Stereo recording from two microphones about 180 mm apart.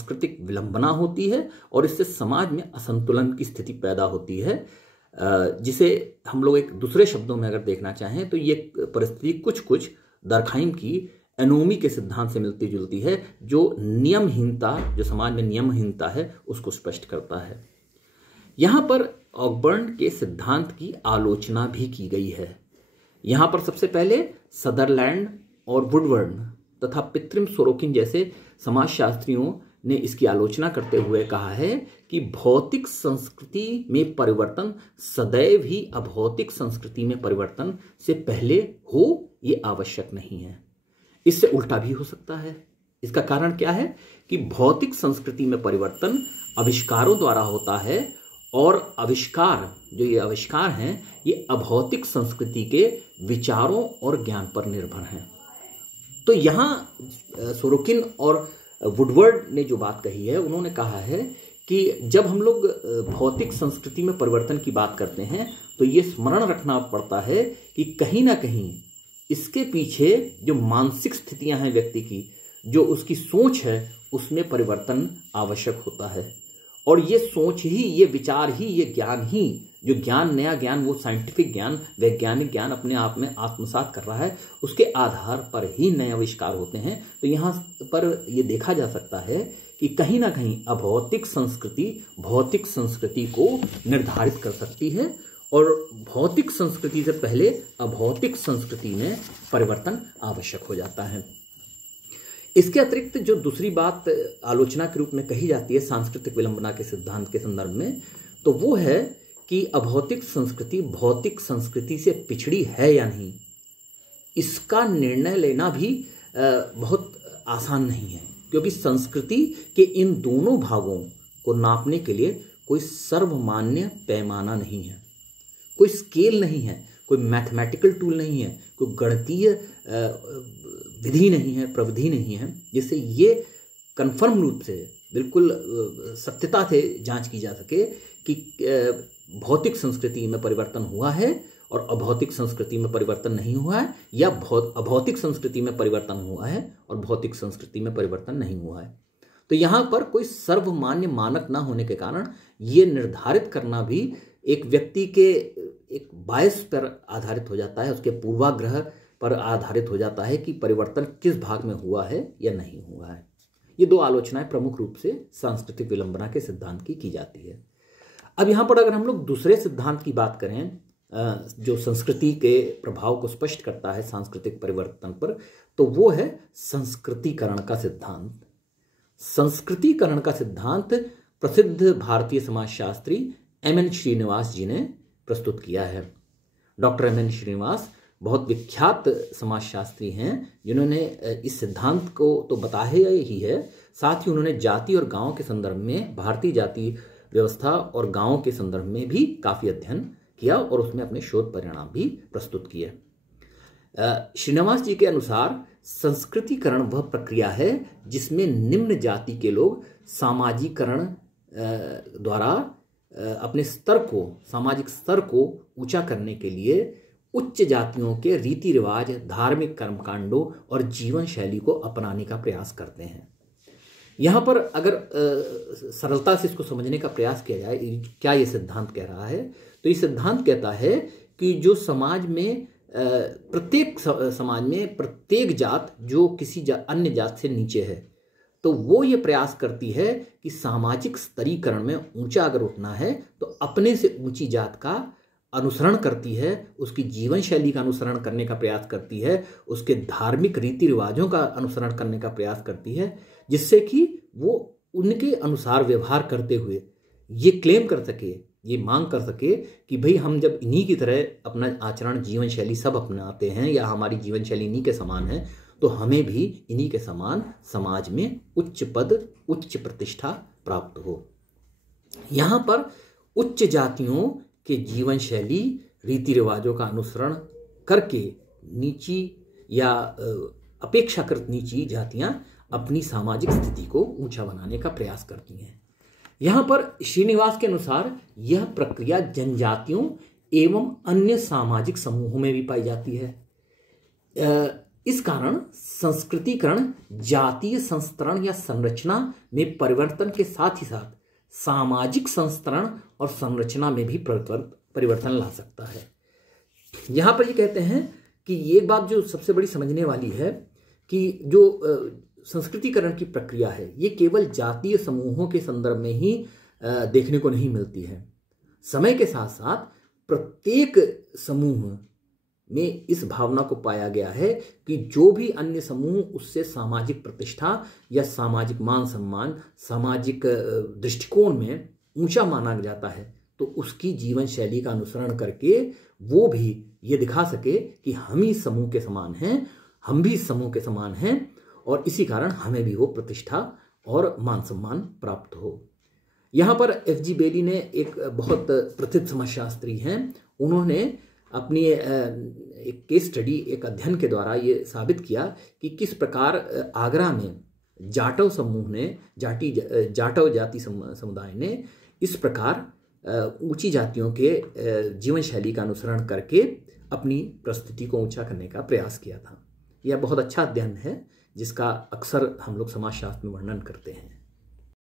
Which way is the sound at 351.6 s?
25° right (ahead or behind).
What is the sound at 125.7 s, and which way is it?
Speech, 20° right (ahead or behind).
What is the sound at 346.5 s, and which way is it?
Speech, 20° right (ahead or behind).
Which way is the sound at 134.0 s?
20° right (ahead or behind).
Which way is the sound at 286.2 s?
35° right (ahead or behind).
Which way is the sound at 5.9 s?
5° right (ahead or behind).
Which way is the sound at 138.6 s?
25° right (ahead or behind).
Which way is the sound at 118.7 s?
Centre (ahead or behind).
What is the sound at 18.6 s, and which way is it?
Speech, 10° right (ahead or behind).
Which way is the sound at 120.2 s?
25° right (ahead or behind).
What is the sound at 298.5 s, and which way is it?
Speech, 15° right (ahead or behind).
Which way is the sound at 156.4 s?
25° right (ahead or behind).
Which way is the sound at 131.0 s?
20° right (ahead or behind).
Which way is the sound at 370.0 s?
20° right (ahead or behind).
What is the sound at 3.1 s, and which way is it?
Speech, 10° right (ahead or behind).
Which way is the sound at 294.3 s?
35° right (ahead or behind).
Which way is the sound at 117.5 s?
20° right (ahead or behind).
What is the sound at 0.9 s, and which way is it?
Speech, 5° right (ahead or behind).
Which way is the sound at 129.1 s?
Centre (ahead or behind).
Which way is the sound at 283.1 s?
15° right (ahead or behind).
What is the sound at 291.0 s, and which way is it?
Speech, 35° right (ahead or behind).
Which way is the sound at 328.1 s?
25° right (ahead or behind).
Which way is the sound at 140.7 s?
25° right (ahead or behind).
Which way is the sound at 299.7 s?
35° right (ahead or behind).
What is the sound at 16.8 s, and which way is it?
Speech, 10° right (ahead or behind).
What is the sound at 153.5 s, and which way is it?
Speech, 25° right (ahead or behind).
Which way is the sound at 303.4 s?
30° right (ahead or behind).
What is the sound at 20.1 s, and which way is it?
Speech, 10° right (ahead or behind).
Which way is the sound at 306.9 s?
20° right (ahead or behind).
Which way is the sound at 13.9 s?
5° right (ahead or behind).